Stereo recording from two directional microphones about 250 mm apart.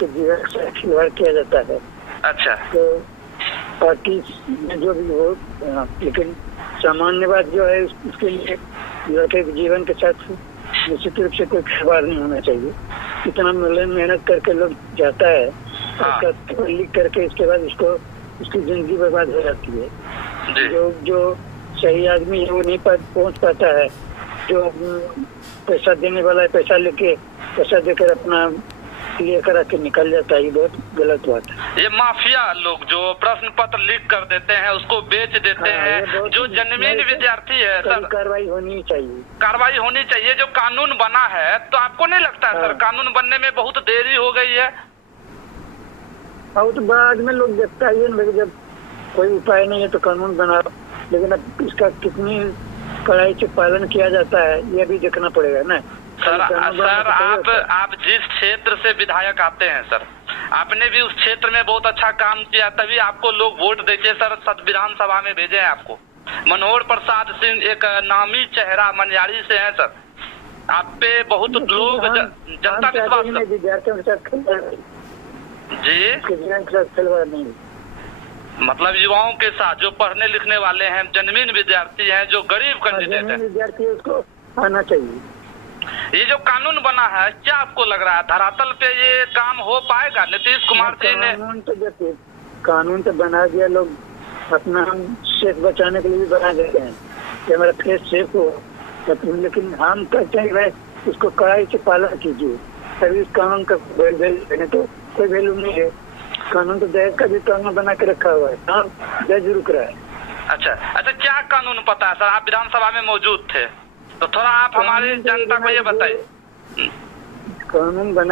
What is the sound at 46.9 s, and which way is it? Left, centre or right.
Speech, right.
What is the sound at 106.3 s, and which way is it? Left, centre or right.
Speech, right.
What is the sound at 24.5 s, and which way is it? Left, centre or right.
Speech, right.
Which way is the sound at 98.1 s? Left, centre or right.
Right.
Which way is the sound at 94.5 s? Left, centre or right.
Right.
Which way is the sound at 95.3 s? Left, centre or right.
Right.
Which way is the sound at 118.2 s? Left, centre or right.
Right.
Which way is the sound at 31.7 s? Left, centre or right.
Right.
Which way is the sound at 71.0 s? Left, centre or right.
Right.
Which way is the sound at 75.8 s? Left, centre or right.
Right.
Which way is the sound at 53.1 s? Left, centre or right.
Right.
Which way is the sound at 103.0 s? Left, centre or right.
Right.